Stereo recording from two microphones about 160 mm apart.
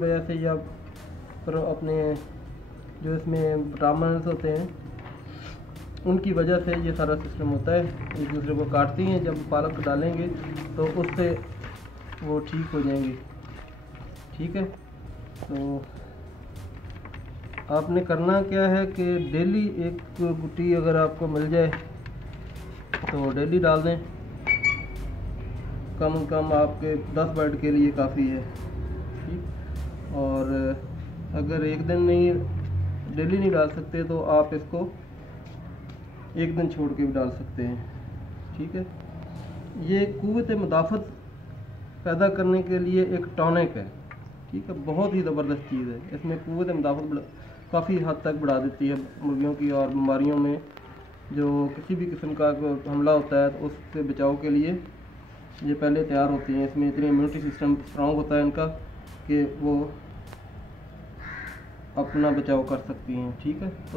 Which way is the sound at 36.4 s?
35° left (ahead or behind).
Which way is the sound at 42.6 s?
30° left (ahead or behind).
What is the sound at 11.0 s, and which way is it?
Speech, 45° left (ahead or behind).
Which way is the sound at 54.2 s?
25° left (ahead or behind).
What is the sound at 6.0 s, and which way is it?
Speech, 40° left (ahead or behind).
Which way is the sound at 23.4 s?
40° left (ahead or behind).